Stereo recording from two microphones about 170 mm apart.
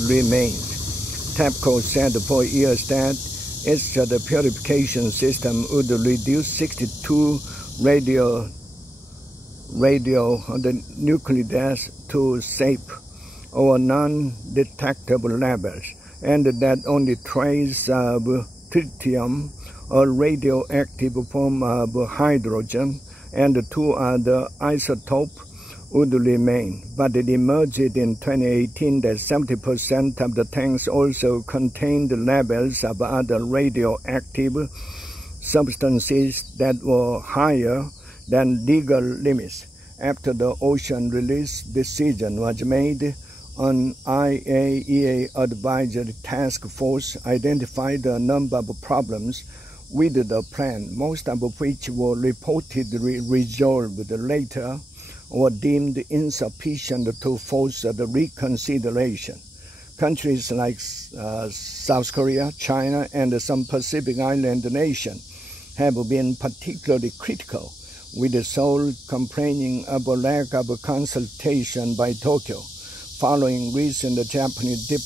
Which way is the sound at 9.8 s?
Centre (ahead or behind).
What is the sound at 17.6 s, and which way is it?
Speech, 10° right (ahead or behind).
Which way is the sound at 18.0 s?
Centre (ahead or behind).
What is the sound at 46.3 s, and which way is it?
Speech, 20° right (ahead or behind).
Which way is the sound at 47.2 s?
5° right (ahead or behind).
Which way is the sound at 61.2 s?
10° right (ahead or behind).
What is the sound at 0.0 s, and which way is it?
Speech, centre (ahead or behind).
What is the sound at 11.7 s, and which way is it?
Speech, 10° right (ahead or behind).